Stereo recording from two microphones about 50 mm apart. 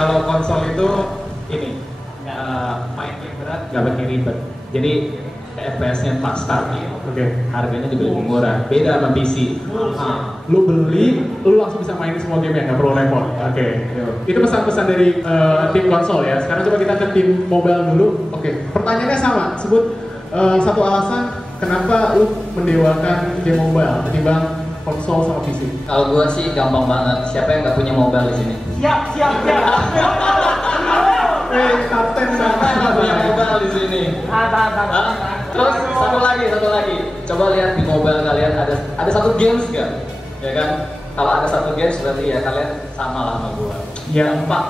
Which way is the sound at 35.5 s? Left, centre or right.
Centre.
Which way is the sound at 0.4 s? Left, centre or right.
Centre.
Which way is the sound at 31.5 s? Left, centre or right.
Centre.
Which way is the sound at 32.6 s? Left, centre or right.
Centre.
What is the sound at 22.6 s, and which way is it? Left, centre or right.
A man's voice, centre.